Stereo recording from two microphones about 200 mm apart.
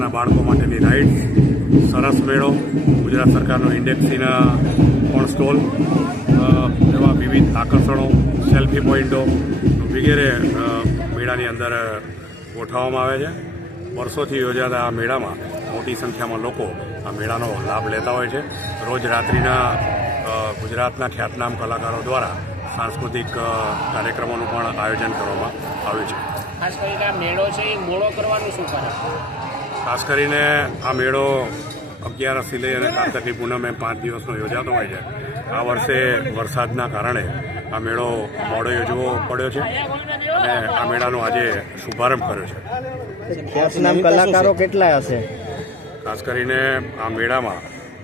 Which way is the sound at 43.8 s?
35° left (ahead or behind).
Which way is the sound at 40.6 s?
10° right (ahead or behind).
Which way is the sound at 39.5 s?
25° left (ahead or behind).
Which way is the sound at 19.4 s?
10° right (ahead or behind).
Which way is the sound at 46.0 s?
10° right (ahead or behind).